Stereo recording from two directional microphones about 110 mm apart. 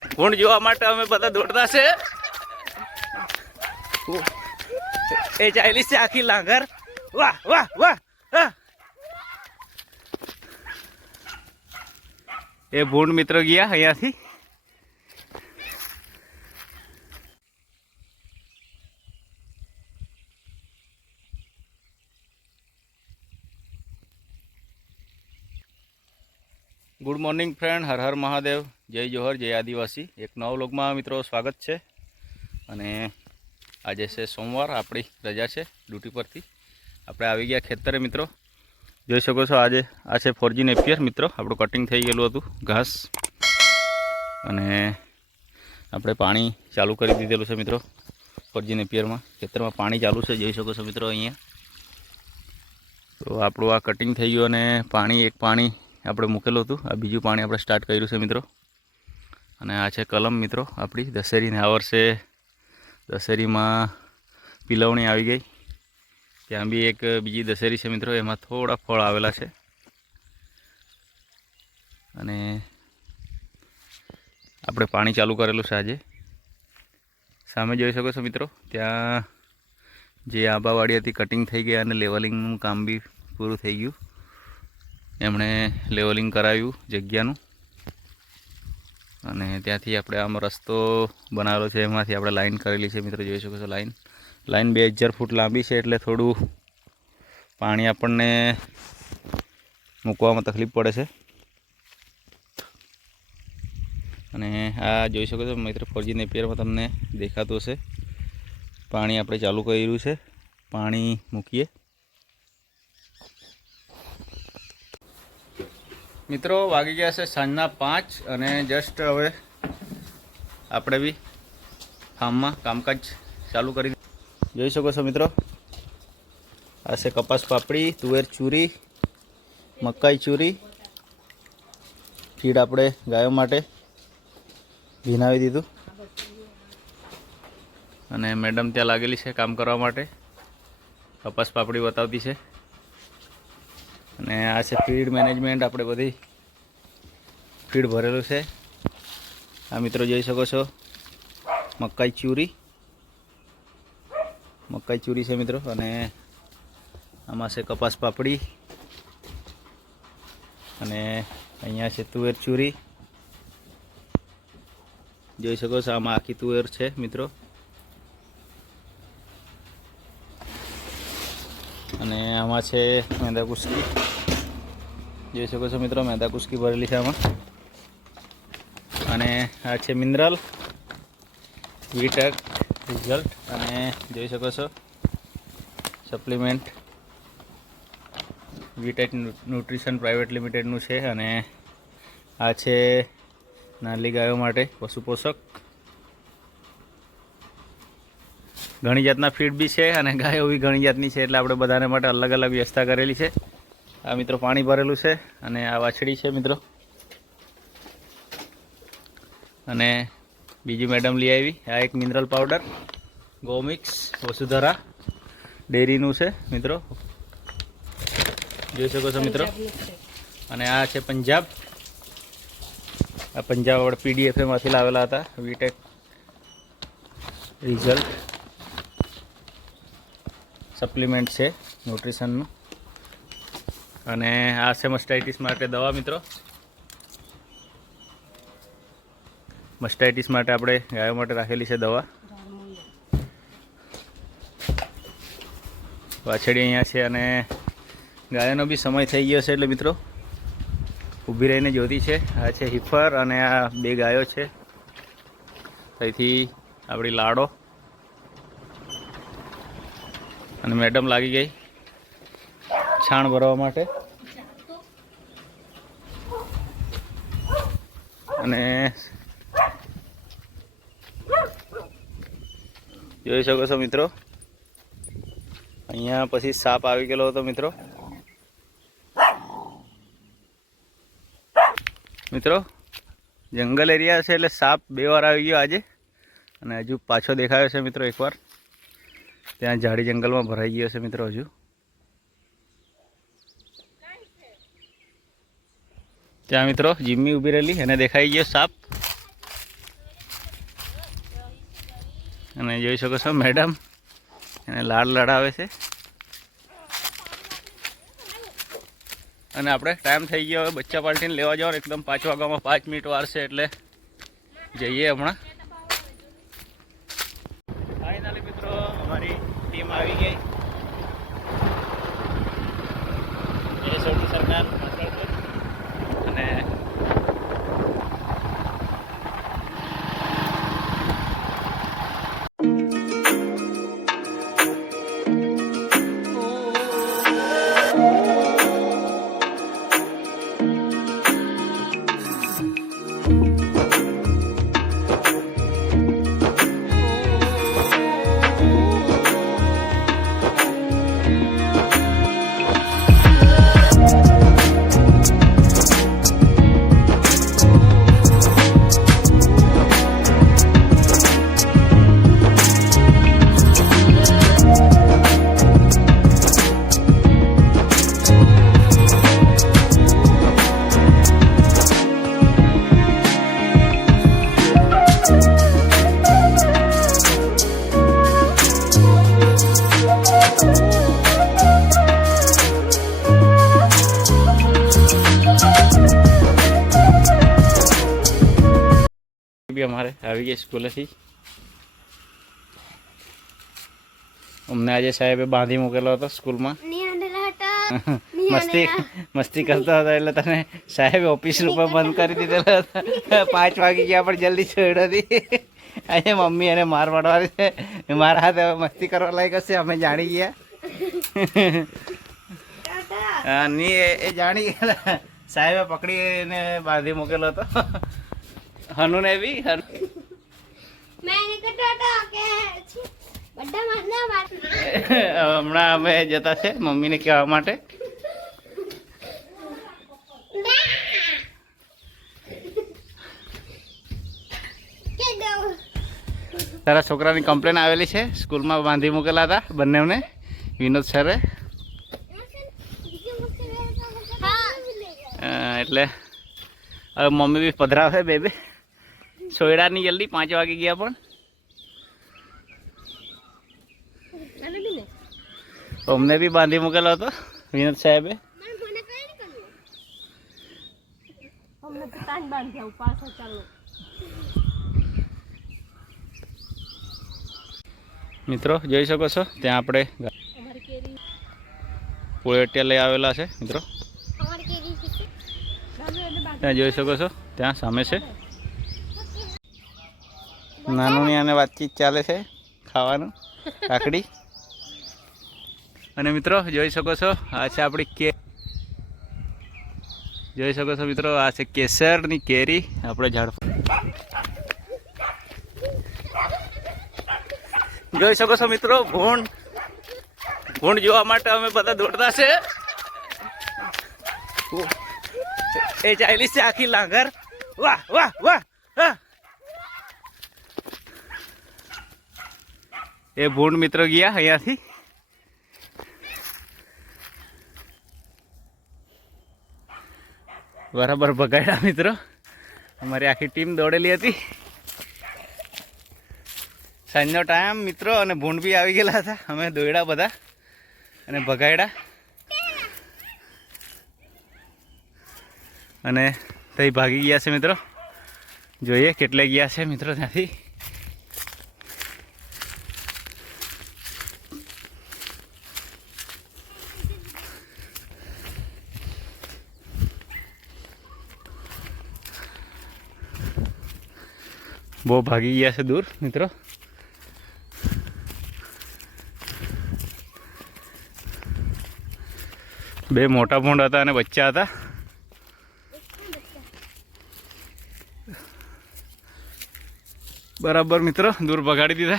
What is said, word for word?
ભૂંડ જોવા માટે અમે બધા દોડતા છે. એ ચાલી છે આખી લાંગર. વાહ વાહ વાહ. એ ભૂંડ મિત્રો ગયા અહીંયાથી. Good morning friend, Har Har Mahadev, જય જોહર, જય આદિવાસી. એક નવા વ્લોગમાં મિત્રો સ્વાગત છે. અને આજે છે સોમવાર, આપણી રજા છે ડ્યુટી પરથી. આપણે આવી ગયા ખેતરે મિત્રો. જોઈ શકો છો આજે આ છે ફોરજી નેપિયર મિત્રો. આપણું કટિંગ થઈ ગયેલું હતું ઘાસ, અને આપણે પાણી ચાલુ કરી દીધેલું છે મિત્રો. ફોરજી નેપિયરમાં ખેતરમાં પાણી ચાલુ છે, જોઈ શકો છો મિત્રો અહીંયા. તો આપણું આ કટિંગ થઈ ગયું, અને પાણી એક પાણી આપણે મૂકેલું હતું, આ બીજું પાણી આપણે સ્ટાર્ટ કર્યું છે મિત્રો. અને આ છે કલમ મિત્રો આપણી દશેરીને. આ વર્ષે દશેરીમાં પીલવણી આવી ગઈ. ત્યાં બી એક બીજી દશેરી છે મિત્રો, એમાં થોડા ફળ આવેલા છે. અને આપણે પાણી ચાલુ કરેલું છે આજે. સામે જોઈ શકો છો મિત્રો, ત્યાં જે આંબાવાડી હતી કટિંગ થઈ ગયા, અને લેવલિંગનું કામ બી પૂરું થઈ ગયું. એમણે લેવલિંગ કરાવ્યું જગ્યાનું, અને ત્યાંથી આપણે આમ રસ્તો બનાવેલો છે, એમાંથી આપણે લાઈન કરેલી છે મિત્રો. જોઈ શકો છો લાઈન લાઈન બે હજાર ફૂટ લાંબી છે, એટલે થોડું પાણી આપણને મૂકવામાં તકલીફ પડે છે. અને આ જોઈ શકો છો મિત્રો, ફોરજી નેપિયરમાં તમને દેખાતું હશે. પાણી આપણે ચાલુ કર્યું છે, પાણી મૂકીએ મિત્રો. વાગી ગયા છે સાંજના પાંચ, અને જસ્ટ હવે આપણે બી ફાર્મમાં કામકાજ ચાલુ કરી. જોઈ શકો છો મિત્રો, આ છે કપાસ પાપડી, તુવેર ચૂરી, મકાઈ ચૂરી. ફીડ આપણે ગાયો માટે ભીનાવી દીધું, અને મેડમ ત્યાં લાગેલી છે કામ કરવા માટે. કપાસ પાપડી બતાવતી છે. અને આ છે ફીડ મેનેજમેન્ટ. આપણે બધી ફીડ ભરેલું છે. આ મિત્રો જોઈ શકો છો મકાઈ ચૂરી, મકાઈ ચૂરી છે મિત્રો. અને આમાં છે કપાસ પાપડી, અને અહીંયા છે તુવેર ચૂરી. જોઈ શકો છો આમાં આખી તુવેર છે મિત્રો. અને આમાં છે મેંદા કુસ્કી. જોઈ શકો છો મિત્રો, મેંદા કુસ્કી ભરેલી છે આમાં. અને આ છે મિનરલ વીટેક રિઝલ્ટ. અને જોઈ શકો છો સપ્લિમેન્ટ વીટેક ન્યુટ્રિશન પ્રાઇવેટ લિમિટેડનું છે. અને આ છે નાની ગાયો માટે પશુ પોષક. ઘણી જાતના ફીડ બી છે, અને ગાયો બી ઘણી જાતની છે, એટલે આપણે બધાને માટે અલગ અલગ વ્યવસ્થા કરેલી છે. આ મિત્રો પાણી ભરેલું છે, અને આ વાછડી છે મિત્રો. અને બીજી મેડમ લઈ આવી આ એક મિનરલ પાવડર ગોમિક્સ વસુધરા ડેરીનું છે મિત્રો. જોઈ શકો છો મિત્રો. અને આ છે પંજાબ. આ પંજાબ આપણે પીડીએફએમાંથી લાવેલા હતા, વીટેક રિઝલ્ટ સપ્લિમેન્ટ છે ન્યુટ્રિશનનું. અને આ છે મસ્ટાઇટિસ માટે દવા મિત્રો. મસ્ટાઇટિસ માટે આપણે ગાયો માટે રાખેલી છે દવા. વાછડી અહીંયા છે, અને ગાયોનો બી સમય થઈ ગયો છે, એટલે મિત્રો ઊભી રહીને જોતી છે. આ છે હિફર, અને આ બે ગાયો છે. અહીંથી આપણી લાડો, અને મેડમ લાગી ગઈ છાણ ભરવા માટે. અને જોઈ શકો છો મિત્રો, અહીંયા પછી સાપ આવી ગયેલો હતો મિત્રો. મિત્રો જંગલ એરિયા છે, એટલે સાપ બે વાર આવી ગયો આજે, અને હજુ પાછો દેખાયો છે મિત્રો એકવાર. ત્યાં ઝાડી જંગલમાં ભરાઈ ગયો છે મિત્રો હજુ. ત્યાં મિત્રો જીમ્મી ઊભી રહેલી, એને દેખાઈ ગયો સાપ. અને જોઈ શકો છો મેડમ એને લાડ લડાવે છે. અને આપણે ટાઈમ થઈ ગયો હવે બચ્ચા પાલટીને લેવા જવાનું. એકદમ પાંચ વાગ્યામાં પાંચ મિનિટ વાર છે એટલે જઈએ હમણાં. ફાઇનલી મિત્રો અમારી ટીમ આવી ગઈ. જય સોઢી સરકાર. અને અમારે આવી ગઈ સ્કૂલેથી. અમને આજે સાહેબે બાંધી મૂકેલો હતો સ્કૂલમાં. મસ્તી મસ્તી કરતા હતા એટલે તને સાહેબે ઓફિસ રૂપે બંધ કરી દીધેલા હતા. પાંચ વાગી ગયા પણ જલ્દી છોડી હતી. આજે મમ્મી એને માર પાડવાની છે. મારા હાથે મસ્તી કરવા લાયક હશે, અમે જાણી ગયા. હા ની એ જાણી ગયા. સાહેબે પકડીને બાંધી મૂકેલો હતો. हनु ने भी हनु मैंने कटाटा के बड़ा मारना मारना हमણાં અમે જતા છે મમ્મીને કહેવા માટે. તારા છોકરાની કમ્પ્લેન આવેલી છે, સ્કૂલમાં બાંધી મૂકેલા હતા બંનેને વિનોદ સરે. એટલે હવે મમ્મી બી પધરાવે બે બે સોયડા ની જલ્દી. પાંચ વાગી ગયા પણ અમને બી બાંધી મૂકેલો હતો વિનોદ સાહેબે. મિત્રો જોઈ શકો છો ત્યાં આપણે પોળેટિયા લઈ આવેલા છે. મિત્રો ત્યાં જોઈ શકો છો ત્યાં સામે છે. નાનું આને વાતચીત ચાલે છે ખાવાનું કાકડી. અને મિત્રો જોઈ શકો છો આ છે આપણી કે જોઈ શકો છો મિત્રો આ છે કેસરની કેરી આપણે ઝાડ. જોઈ શકો છો મિત્રો ભૂંડ ભૂંડ જોવા માટે અમે બધા દોડતા છે. એ ચાલી છે આખી લાંગર. વાહ વાહ વાહ. એ ભૂંડ મિત્રો ગયા અહીંયાથી. બરાબર ભગાડ્યા મિત્રો. અમારી આખી ટીમ દોડેલી હતી. સાંજનો ટાઈમ મિત્રો અને ભૂંડ બી આવી ગયેલા હતા. અમે દોડ્યા બધા અને ભગાડ્યા. અને તઈ ભાગી ગયા છે મિત્રો. જોઈએ કેટલે ગયા છે મિત્રો ત્યાંથી. બહુ ભાગી ગયા છે દૂર મિત્રો. બે મોટા ભૂંડ હતા અને બચ્ચા હતા. બરાબર મિત્રો દૂર ભગાડી દીધા.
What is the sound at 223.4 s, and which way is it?
Speech, 15° left (ahead or behind).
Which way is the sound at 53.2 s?
25° left (ahead or behind).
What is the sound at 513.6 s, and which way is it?
Speech, 10° left (ahead or behind).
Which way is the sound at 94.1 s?
35° left (ahead or behind).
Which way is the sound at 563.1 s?
15° left (ahead or behind).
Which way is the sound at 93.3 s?
5° left (ahead or behind).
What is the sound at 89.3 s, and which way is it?
Speech, 15° left (ahead or behind).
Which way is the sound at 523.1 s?
15° right (ahead or behind).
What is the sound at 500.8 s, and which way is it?
Speech, 15° left (ahead or behind).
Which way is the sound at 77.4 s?
20° left (ahead or behind).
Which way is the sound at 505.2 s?
Centre (ahead or behind).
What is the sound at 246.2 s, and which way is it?
Speech, 10° left (ahead or behind).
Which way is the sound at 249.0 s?
40° left (ahead or behind).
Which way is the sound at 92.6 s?
35° left (ahead or behind).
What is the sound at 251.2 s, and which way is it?
Speech, 20° left (ahead or behind).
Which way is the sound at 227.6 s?
30° left (ahead or behind).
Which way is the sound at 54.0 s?
40° left (ahead or behind).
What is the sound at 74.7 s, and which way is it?
Speech, 20° left (ahead or behind).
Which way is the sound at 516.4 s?
25° right (ahead or behind).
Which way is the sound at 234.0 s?
15° left (ahead or behind).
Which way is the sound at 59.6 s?
5° left (ahead or behind).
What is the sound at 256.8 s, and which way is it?
Speech, 15° left (ahead or behind).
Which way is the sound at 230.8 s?
30° left (ahead or behind).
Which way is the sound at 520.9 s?
40° right (ahead or behind).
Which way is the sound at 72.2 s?
45° left (ahead or behind).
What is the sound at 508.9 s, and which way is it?
Speech, 15° left (ahead or behind).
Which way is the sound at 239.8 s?
20° left (ahead or behind).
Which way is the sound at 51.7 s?
20° left (ahead or behind).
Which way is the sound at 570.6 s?
25° left (ahead or behind).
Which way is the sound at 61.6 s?
5° left (ahead or behind).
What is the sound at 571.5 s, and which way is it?
Speech, centre (ahead or behind).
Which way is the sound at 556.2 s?
30° right (ahead or behind).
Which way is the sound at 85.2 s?
5° left (ahead or behind).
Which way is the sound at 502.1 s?
10° left (ahead or behind).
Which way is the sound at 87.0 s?
20° left (ahead or behind).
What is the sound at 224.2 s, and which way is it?
Speech, 25° left (ahead or behind).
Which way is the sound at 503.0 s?
Centre (ahead or behind).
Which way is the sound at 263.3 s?
25° right (ahead or behind).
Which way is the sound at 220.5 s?
5° left (ahead or behind).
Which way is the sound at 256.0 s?
30° left (ahead or behind).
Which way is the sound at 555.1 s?
25° left (ahead or behind).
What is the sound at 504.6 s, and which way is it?
Shuffling cards, 10° left (ahead or behind).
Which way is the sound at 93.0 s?
15° left (ahead or behind).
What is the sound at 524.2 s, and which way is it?
Speech, 5° right (ahead or behind).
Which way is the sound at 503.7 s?
5° left (ahead or behind).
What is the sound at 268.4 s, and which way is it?
Speech, 25° left (ahead or behind).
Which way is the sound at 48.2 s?
10° left (ahead or behind).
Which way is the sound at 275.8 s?
20° left (ahead or behind).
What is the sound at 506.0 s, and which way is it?
Speech, 20° left (ahead or behind).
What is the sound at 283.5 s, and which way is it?
Speech, 25° left (ahead or behind).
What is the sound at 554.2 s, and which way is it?
Biting, 30° left (ahead or behind).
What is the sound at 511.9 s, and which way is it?
Dog, 25° left (ahead or behind).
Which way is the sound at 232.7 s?
60° left (ahead or behind).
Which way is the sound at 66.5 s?
15° left (ahead or behind).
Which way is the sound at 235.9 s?
5° left (ahead or behind).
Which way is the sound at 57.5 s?
45° left (ahead or behind).